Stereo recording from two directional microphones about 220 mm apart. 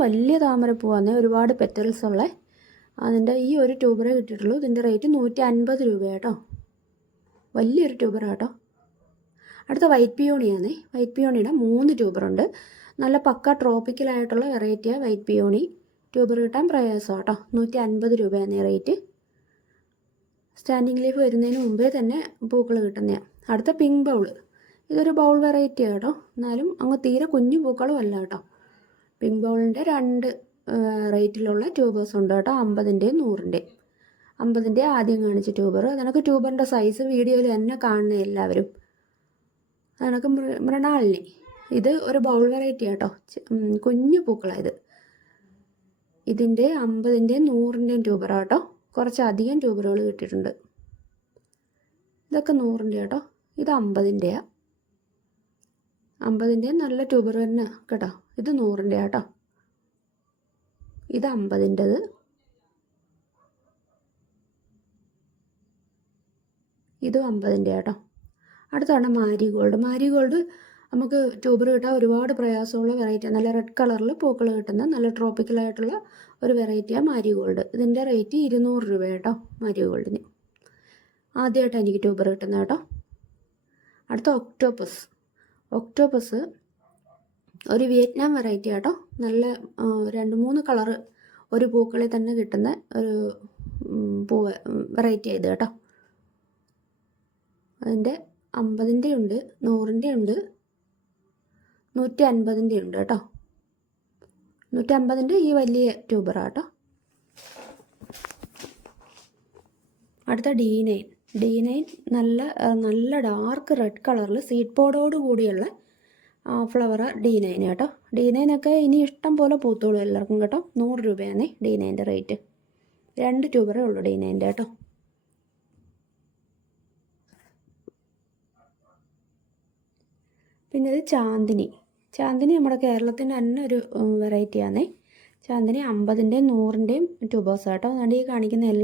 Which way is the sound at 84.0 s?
35° right (ahead or behind).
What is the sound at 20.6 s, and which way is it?
Speech, 40° right (ahead or behind).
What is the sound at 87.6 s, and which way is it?
Speech, 40° right (ahead or behind).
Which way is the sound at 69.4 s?
40° right (ahead or behind).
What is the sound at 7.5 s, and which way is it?
Speech, 40° right (ahead or behind).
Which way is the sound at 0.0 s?
30° right (ahead or behind).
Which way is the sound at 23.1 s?
35° right (ahead or behind).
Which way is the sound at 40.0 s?
40° right (ahead or behind).